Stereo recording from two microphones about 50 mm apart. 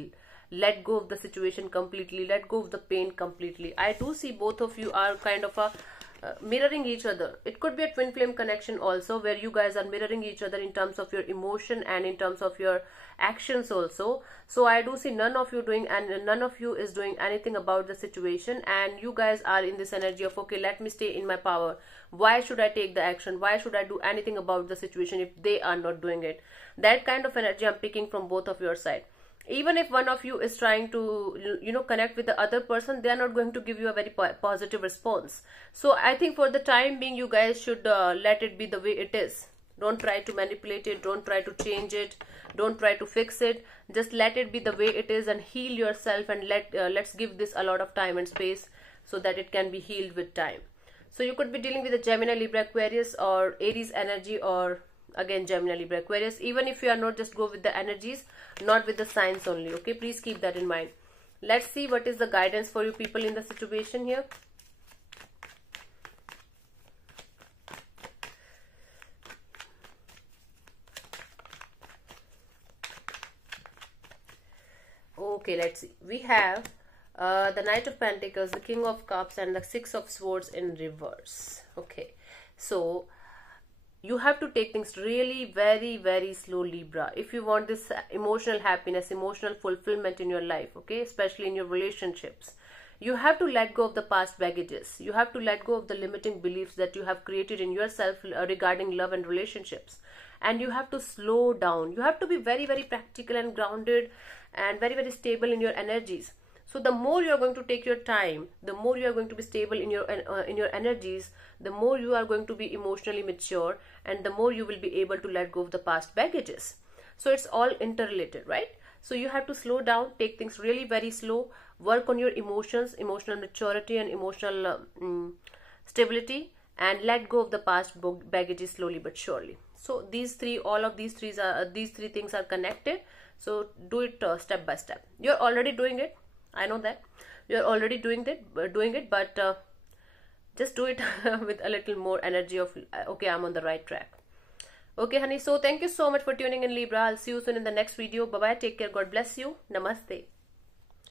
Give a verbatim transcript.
let go of the situation completely, let go of the pain completely. I do see both of you are kind of a uh, mirroring each other. It could be a twin flame connection also, where you guys are mirroring each other in terms of your emotion and in terms of your actions also. So I do see none of you doing and none of you is doing anything about the situation, and you guys are in this energy of, okay, let me stay in my power. Why should I take the action? Why should I do anything about the situation if they are not doing it? That kind of energy I'm picking from both of your side. Even if one of you is trying to, you know, connect with the other person, they are not going to give you a very po positive response. So I think for the time being, you guys should uh, let it be the way it is. Don't try to manipulate it. Don't try to change it. Don't try to fix it. Just let it be the way it is and heal yourself, and let uh, let's give this a lot of time and space so that it can be healed with time. So you could be dealing with a Gemini, Libra, Aquarius, or Aries energy, or again Gemini, Libra, Aquarius. Even if you are not, just go with the energies, not with the signs only. Okay, please keep that in mind. Let's see what is the guidance for you people in the situation here. Okay, let's see. We have uh, the Knight of Pentacles, the King of Cups, and the Six of Swords in reverse. Okay, so you have to take things really very, very slow, Libra, if you want this emotional happiness, emotional fulfillment in your life, okay, especially in your relationships. You have to let go of the past baggages. You have to let go of the limiting beliefs that you have created in yourself regarding love and relationships. And you have to slow down. You have to be very, very practical and grounded and very, very stable in your energies. So the more you are going to take your time, the more you are going to be stable in your uh, in your energies, the more you are going to be emotionally mature, and the more you will be able to let go of the past baggages. So it's all interrelated, right? So you have to slow down, take things really very slow, work on your emotions, emotional maturity and emotional uh, um, stability, and let go of the past baggages slowly but surely. So these three, all of these three are uh, these three things are connected. So do it uh, step by step. You're already doing it. I know that you're already doing that, doing it, but uh, just do it with a little more energy of, okay, I'm on the right track. Okay, honey. So thank you so much for tuning in, Libra. I'll see you soon in the next video. Bye bye. Take care. God bless you. Namaste.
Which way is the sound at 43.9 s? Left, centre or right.
Centre.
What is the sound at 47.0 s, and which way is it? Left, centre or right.
Speech, left.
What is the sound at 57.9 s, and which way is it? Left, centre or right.
A woman's voice, left.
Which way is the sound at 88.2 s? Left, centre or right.
Left.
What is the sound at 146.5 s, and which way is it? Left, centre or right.
Speech, centre.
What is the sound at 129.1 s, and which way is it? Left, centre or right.
Speech, centre.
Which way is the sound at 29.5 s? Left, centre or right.
Left.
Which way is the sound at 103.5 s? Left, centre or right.
Left.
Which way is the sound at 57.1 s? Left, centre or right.
Left.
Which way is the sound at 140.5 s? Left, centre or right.
Left.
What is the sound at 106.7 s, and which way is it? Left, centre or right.
Speech, left.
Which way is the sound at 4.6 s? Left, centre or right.
Centre.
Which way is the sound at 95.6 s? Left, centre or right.
Left.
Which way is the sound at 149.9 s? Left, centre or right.
Centre.